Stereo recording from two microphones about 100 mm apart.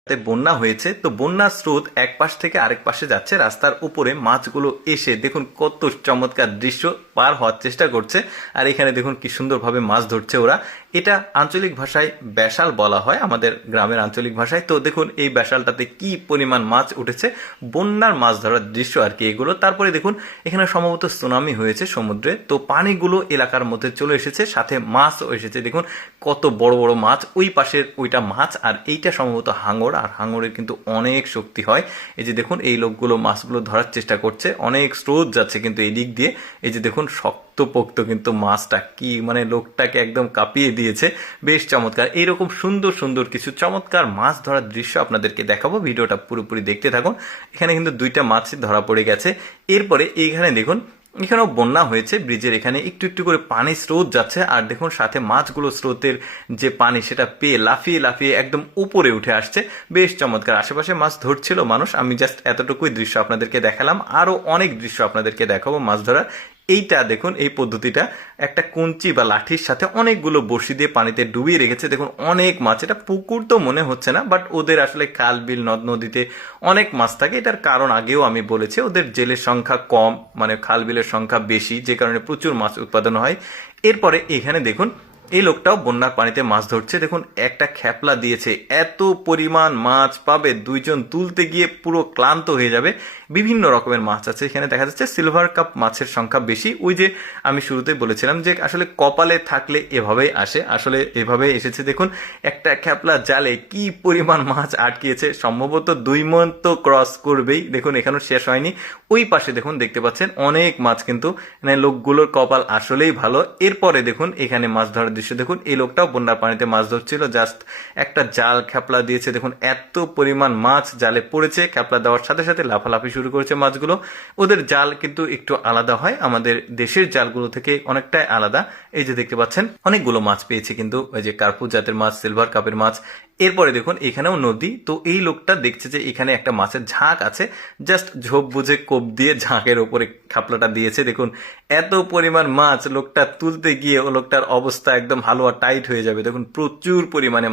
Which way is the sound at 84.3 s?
25° right (ahead or behind).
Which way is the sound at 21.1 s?
25° right (ahead or behind).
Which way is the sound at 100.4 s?
45° right (ahead or behind).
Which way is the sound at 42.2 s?
20° right (ahead or behind).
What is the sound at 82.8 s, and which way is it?
Speech, 30° right (ahead or behind).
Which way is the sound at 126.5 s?
25° right (ahead or behind).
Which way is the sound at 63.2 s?
30° right (ahead or behind).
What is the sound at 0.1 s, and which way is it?
Speech, 35° right (ahead or behind).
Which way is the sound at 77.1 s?
30° right (ahead or behind).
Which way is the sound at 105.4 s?
30° right (ahead or behind).